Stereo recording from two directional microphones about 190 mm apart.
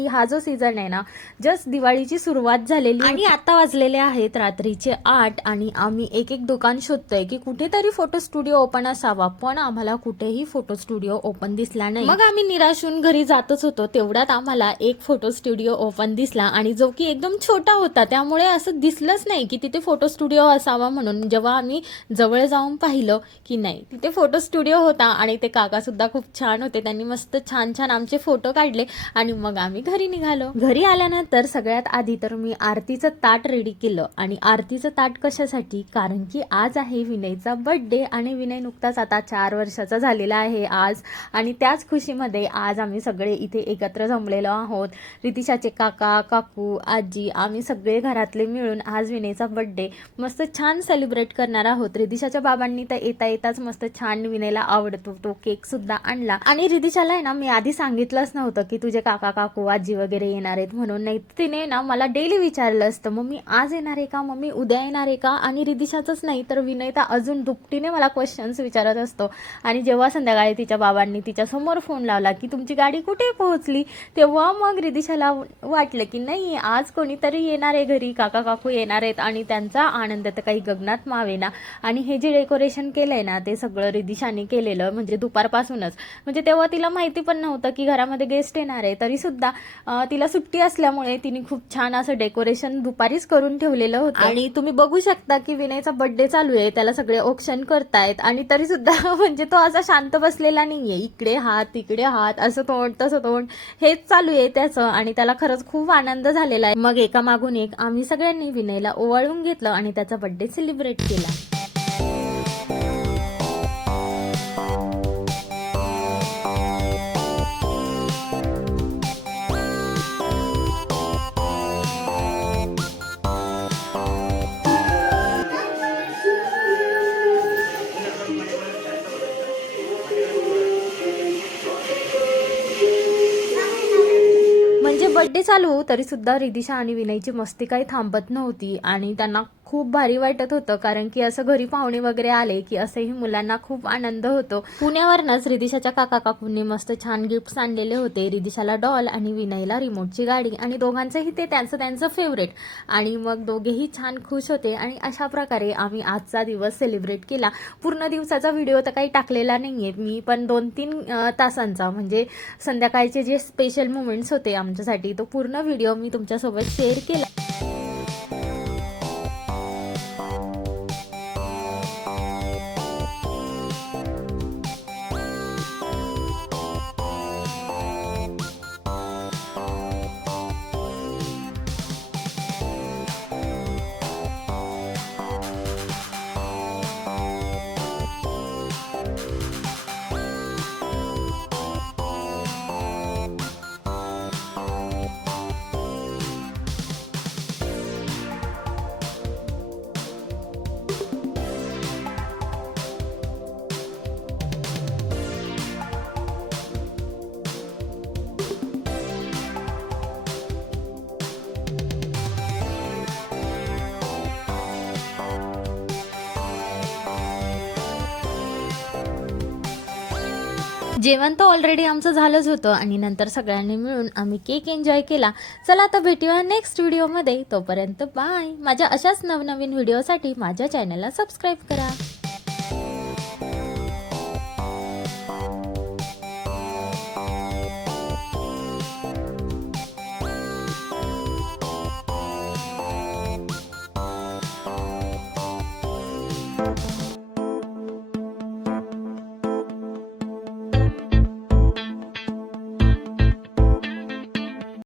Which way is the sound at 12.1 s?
40° left (ahead or behind).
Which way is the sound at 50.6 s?
25° left (ahead or behind).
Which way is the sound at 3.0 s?
35° left (ahead or behind).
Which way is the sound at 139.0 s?
15° left (ahead or behind).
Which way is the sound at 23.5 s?
25° left (ahead or behind).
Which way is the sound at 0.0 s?
20° left (ahead or behind).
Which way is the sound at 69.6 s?
10° left (ahead or behind).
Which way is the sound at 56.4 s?
30° left (ahead or behind).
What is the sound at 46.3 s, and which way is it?
A woman's voice, 20° left (ahead or behind).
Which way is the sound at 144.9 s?
30° left (ahead or behind).